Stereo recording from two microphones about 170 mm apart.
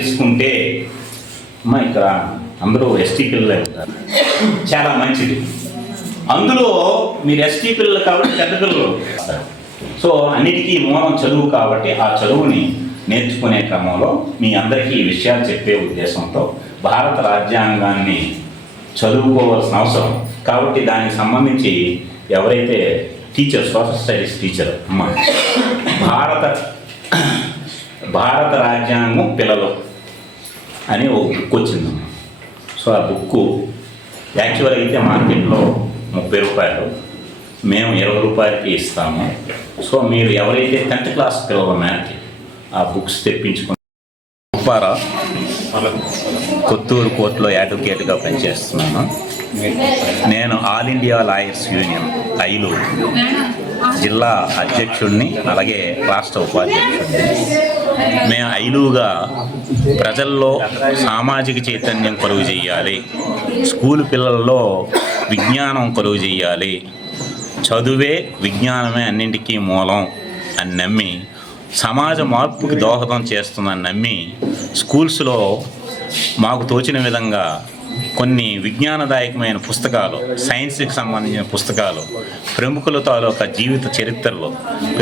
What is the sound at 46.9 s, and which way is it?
Speech, 20° left (ahead or behind).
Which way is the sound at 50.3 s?
20° left (ahead or behind).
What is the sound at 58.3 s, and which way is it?
A man's voice, 5° left (ahead or behind).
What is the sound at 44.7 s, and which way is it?
A man's voice, 5° left (ahead or behind).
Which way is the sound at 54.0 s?
15° left (ahead or behind).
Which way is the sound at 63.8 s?
5° left (ahead or behind).